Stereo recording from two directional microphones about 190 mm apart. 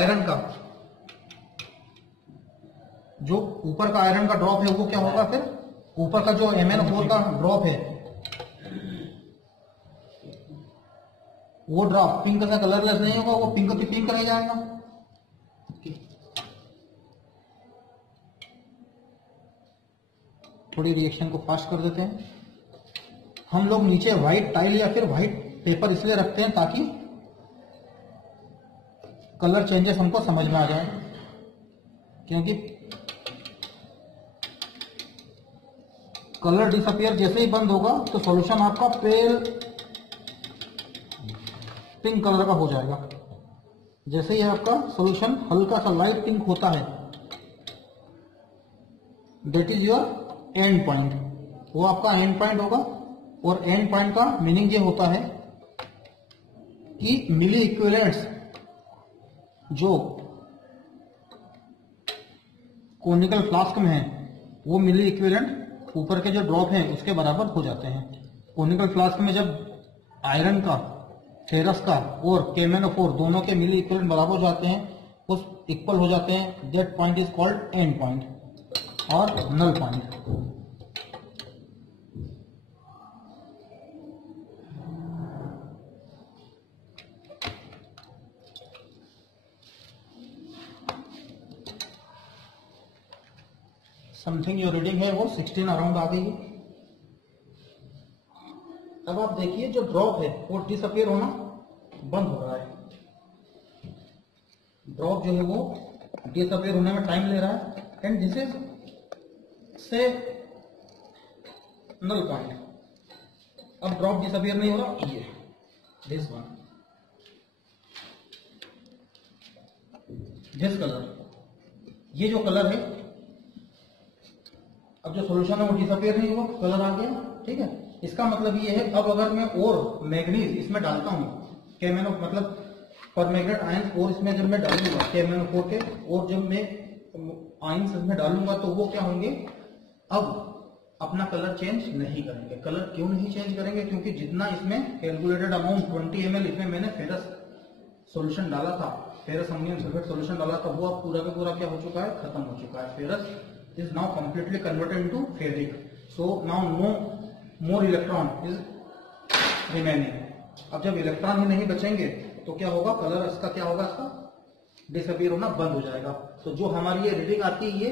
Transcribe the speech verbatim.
Iron का जो ऊपर का आयरन का ड्रॉप है वो क्या होगा, फिर ऊपर का जो एम एन फोर का ड्रॉप है वो ड्रॉप पिंक सा कलरलेस नहीं होगा, वो पिंक की पिंक रह जाएगा। थोड़ी रिएक्शन को फास्ट कर देते हैं। हम लोग नीचे व्हाइट टाइल या फिर व्हाइट पेपर इसलिए रखते हैं ताकि कलर चेंजेस हमको समझ में आ जाए, क्योंकि कलर डिसअपियर जैसे ही बंद होगा तो सॉल्यूशन आपका पेल पिंक कलर का हो जाएगा। जैसे ही आपका सॉल्यूशन हल्का सा लाइट पिंक होता है, that is your and point, वो आपका एंड पॉइंट होगा। और एंड पॉइंट का मीनिंग ये होता है कि मिली इक्विवेलेंट्स जो कोनिकल फ्लास्क में है वो मिली इक्विवेलेंट ऊपर के जो ड्रॉप हैं उसके बराबर हो जाते हैं। कोनिकल फ्लास्क में जब आयरन का, फेरस का और के एम एन ओ फोर दोनों के मिली इक्विवेलेंट बराबर हो जाते हैं, उस इक्वल हो जाते हैं, that point is called and point और नल पॉइंट। समथिंग जो रीडिंग है वो सोलह अराउंड आ गई है। अब आप देखिए जो ड्रॉप है वो डिसअपियर होना बंद हो रहा है। ड्रॉप जो है वो डिसअपियर होने में टाइम ले रहा है एंड दिस इज से नल पॉइंट। अब ड्रॉप डिसअपियर नहीं हो रहा, ये दिस वन, दिस कलर, ये जो कलर है, अब जो सॉल्यूशन है वो डिसअपियर नहीं हुआ, कलर आ गया, ठीक है। इसका मतलब ये है अब अगर मैं और मैग्नीज इसमें डालता हूं, के एम एन ओ मतलब परमैग्नेट आयंस और इसमें जब मैं डालूंगा के एम एन ओ फोर के, और जब मैं आयंस इसमें डालूंगा तो वो क्या होंगे, अब अपना कलर चेंज नहीं करेंगे। कलर क्यों नहीं चेंज करेंगे, क्योंकि जितना इसमें calculated amount twenty M L इसमें मैंने फेरस सॉल्यूशन डाला था, फेरस अमोनियम सल्फेट सॉल्यूशन डाला था, वो अब पूरा का पूरा क्या हो चुका है, खत्म हो चुका है। Ferrous is now completely converted into ferric, so now no more electron is remaining। अब जब इलेक्ट्रॉन ही नहीं बचेंगे तो क्या होगा, कलर इसका क्या होगा, इसका डिसअपियर होना बंद हो जाएगा। तो जो हमारी ये रीडिंग आती है ये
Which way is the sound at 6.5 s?
20° right (ahead or behind).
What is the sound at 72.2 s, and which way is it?
A man's voice, 15° right (ahead or behind).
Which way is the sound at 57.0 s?
25° right (ahead or behind).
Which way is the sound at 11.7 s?
25° right (ahead or behind).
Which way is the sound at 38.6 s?
15° right (ahead or behind).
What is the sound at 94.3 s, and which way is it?
A man's voice, 30° right (ahead or behind).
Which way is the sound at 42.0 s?
25° right (ahead or behind).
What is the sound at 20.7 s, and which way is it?
A man's voice, 20° right (ahead or behind).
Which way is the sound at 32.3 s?
25° right (ahead or behind).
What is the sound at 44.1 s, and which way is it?
A man's voice, 20° right (ahead or behind).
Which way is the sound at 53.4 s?
20° right (ahead or behind).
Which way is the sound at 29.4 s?
20° right (ahead or behind).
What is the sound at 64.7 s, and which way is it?
A man's voice, 15° right (ahead or behind).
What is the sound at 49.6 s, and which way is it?
Speech, 20° right (ahead or behind).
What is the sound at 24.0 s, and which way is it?
A man's voice, 20° right (ahead or behind).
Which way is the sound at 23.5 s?
25° right (ahead or behind).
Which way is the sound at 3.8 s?
15° right (ahead or behind).